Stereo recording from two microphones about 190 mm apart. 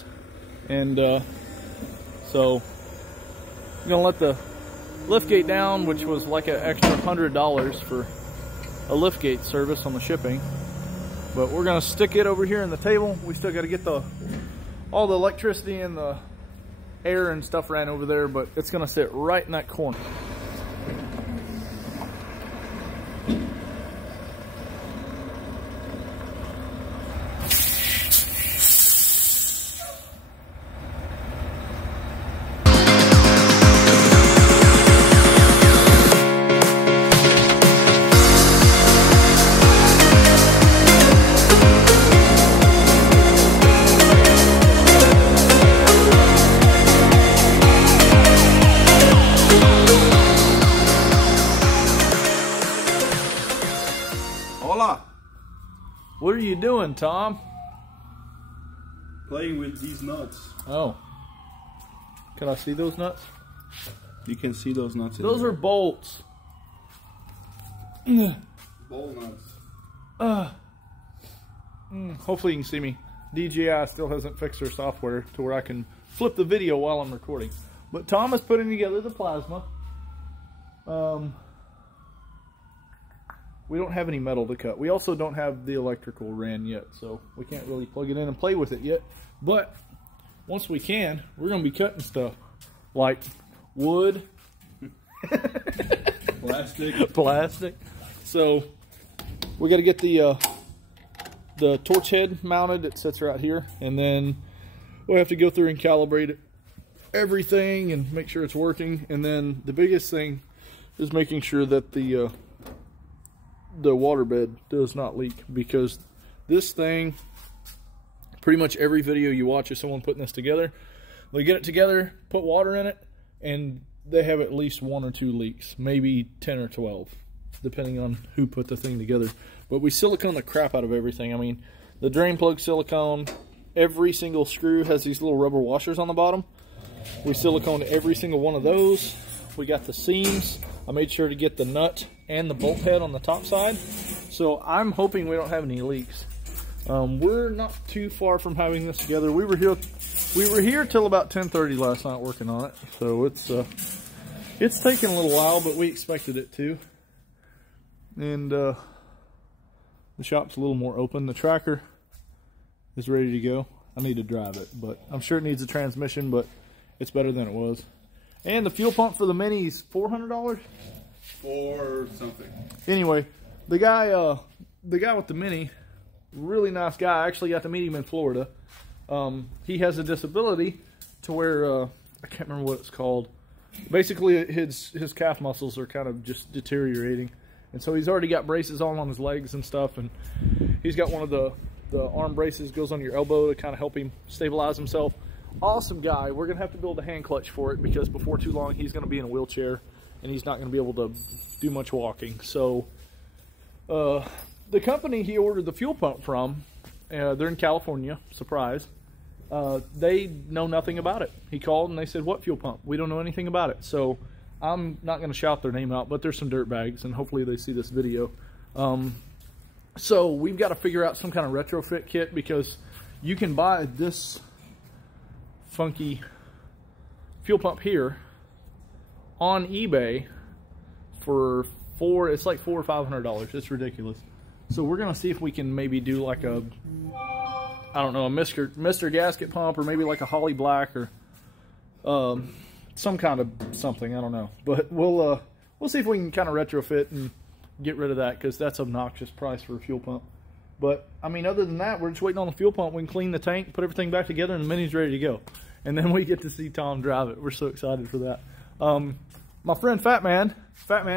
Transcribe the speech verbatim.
And uh, so I'm gonna let the lift gate down, which was like an extra hundred dollars for a lift gate service on the shipping. But we're gonna stick it over here in the table. We still got to get the all the electricity and the air and stuff ran over there, but it's gonna sit right in that corner. What are you doing, Tom? Playing with these nuts. Oh. Can I see those nuts? You can see those nuts in Those there. are bolts. Bolt nuts. Uh, mm, hopefully you can see me. D J I still hasn't fixed their software to where I can flip the video while I'm recording. But Tom is putting together the plasma. Um... We don't have any metal to cut. We also don't have the electrical ran yet, so we can't really plug it in and play with it yet. But once we can, we're going to be cutting stuff like wood, plastic, plastic. So we got to get the uh, the torch head mounted. It sits right here, and then we'll have to go through and calibrate it, everything and make sure it's working. And then the biggest thing is making sure that the uh, the water bed does not leak, because this thing, pretty much every video you watch of someone putting this together, they get it together, put water in it, and they have at least one or two leaks, maybe ten or twelve, depending on who put the thing together. But we silicone the crap out of everything. I mean, the drain plug silicone, every single screw has these little rubber washers on the bottom. We siliconed every single one of those. We got the seams. I made sure to get the nut and the bolt head on the top side. So I'm hoping we don't have any leaks. Um, we're not too far from having this together. We were here we were here till about ten thirty last night working on it. So it's uh, it's taken a little while, but we expected it to. And uh, the shop's a little more open. The tracker is ready to go. I need to drive it, but I'm sure it needs a transmission, but it's better than it was. And the fuel pump for the Mini is four hundred dollars? Or something. Anyway, the guy uh, the guy with the Mini, really nice guy. I actually got to meet him in Florida. Um, he has a disability to where, uh, I can't remember what it's called. Basically, his, his calf muscles are kind of just deteriorating. And so he's already got braces on on his legs and stuff. And he's got one of the, the arm braces goes on your elbow to kind of help him stabilize himself. Awesome guy. We're going to have to build a hand clutch for it, because before too long he's going to be in a wheelchair and he's not going to be able to do much walking. So uh, the company he ordered the fuel pump from, uh, they're in California, surprise, uh, they know nothing about it. He called and they said, what fuel pump? We don't know anything about it. So I'm not going to shout their name out, but there's some dirt bags and hopefully they see this video. Um, so we've got to figure out some kind of retrofit kit, because you can buy this funky fuel pump here on eBay for four it's like four or five hundred dollars. It's ridiculous. So we're gonna see if we can maybe do like a I don't know a Mister Mister gasket pump, or maybe like a Holly Black, or um, some kind of something. I don't know, but we'll uh, we'll see if we can kind of retrofit and get rid of that, because that's obnoxious price for a fuel pump. But, I mean, other than that, we're just waiting on the fuel pump. We can clean the tank, put everything back together, and the Mini's ready to go. And then we get to see Tom drive it. We're so excited for that. Um, my friend Fat Man, Fat Man,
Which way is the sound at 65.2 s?
15° left (ahead or behind).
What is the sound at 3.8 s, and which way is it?
Speech, 15° right (ahead or behind).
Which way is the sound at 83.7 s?
Centre (ahead or behind).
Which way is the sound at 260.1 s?
10° left (ahead or behind).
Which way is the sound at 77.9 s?
10° right (ahead or behind).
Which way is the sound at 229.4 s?
10° right (ahead or behind).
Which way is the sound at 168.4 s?
35° left (ahead or behind).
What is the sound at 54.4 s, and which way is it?
Music, centre (ahead or behind).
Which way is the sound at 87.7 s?
20° right (ahead or behind).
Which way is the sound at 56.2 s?
15° left (ahead or behind).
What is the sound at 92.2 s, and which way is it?
Speech, 5° right (ahead or behind).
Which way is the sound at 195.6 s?
20° right (ahead or behind).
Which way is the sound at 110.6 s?
35° right (ahead or behind).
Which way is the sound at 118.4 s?
60° right (ahead or behind).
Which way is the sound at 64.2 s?
35° left (ahead or behind).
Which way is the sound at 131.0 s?
30° right (ahead or behind).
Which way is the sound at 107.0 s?
70° right (ahead or behind).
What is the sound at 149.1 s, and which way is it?
Speech, 25° right (ahead or behind).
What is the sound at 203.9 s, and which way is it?
Speech, centre (ahead or behind).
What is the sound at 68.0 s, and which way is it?
Speech, 35° right (ahead or behind).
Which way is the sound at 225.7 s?
5° left (ahead or behind).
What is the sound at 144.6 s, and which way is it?
Speech, 15° right (ahead or behind).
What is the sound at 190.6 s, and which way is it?
Speech, centre (ahead or behind).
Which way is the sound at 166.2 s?
25° left (ahead or behind).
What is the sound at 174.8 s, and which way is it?
A man's voice, 65° left (ahead or behind).